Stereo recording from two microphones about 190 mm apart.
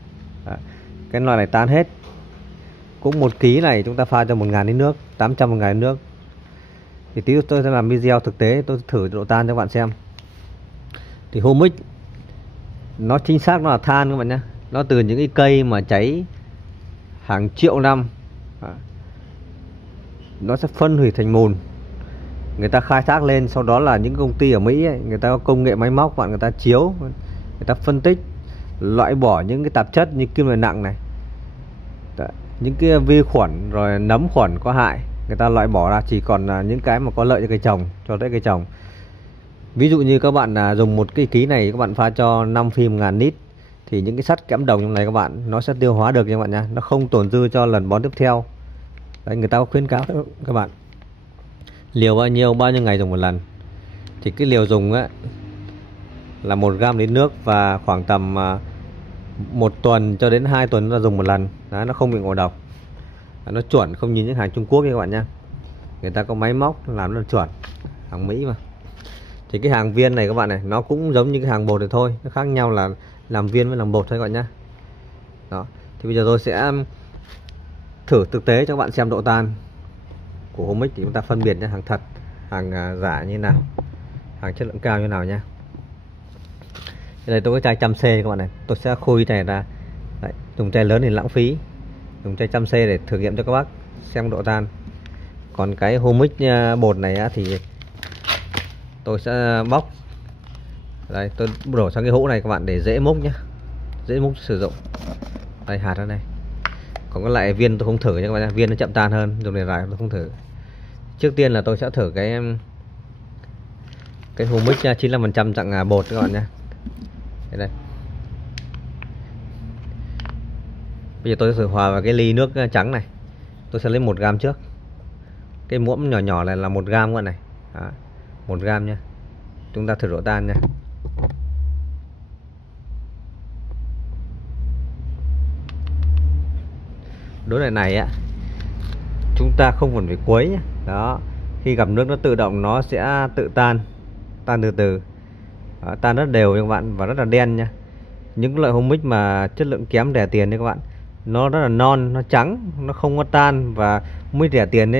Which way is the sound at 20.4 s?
15° right (ahead or behind).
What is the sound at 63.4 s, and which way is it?
Speech, 25° right (ahead or behind).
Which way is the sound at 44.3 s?
20° right (ahead or behind).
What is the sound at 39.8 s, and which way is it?
Speech, 20° right (ahead or behind).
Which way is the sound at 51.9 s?
25° right (ahead or behind).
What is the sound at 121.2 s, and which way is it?
Speech, 5° right (ahead or behind).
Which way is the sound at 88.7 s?
15° right (ahead or behind).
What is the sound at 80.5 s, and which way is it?
Speech, 15° right (ahead or behind).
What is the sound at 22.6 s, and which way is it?
Speech, 10° right (ahead or behind).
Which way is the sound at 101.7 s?
5° right (ahead or behind).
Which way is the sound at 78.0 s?
15° right (ahead or behind).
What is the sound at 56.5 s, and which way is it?
A man's voice, 25° right (ahead or behind).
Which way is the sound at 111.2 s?
Centre (ahead or behind).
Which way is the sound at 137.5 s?
5° right (ahead or behind).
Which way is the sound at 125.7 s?
Centre (ahead or behind).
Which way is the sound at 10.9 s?
20° right (ahead or behind).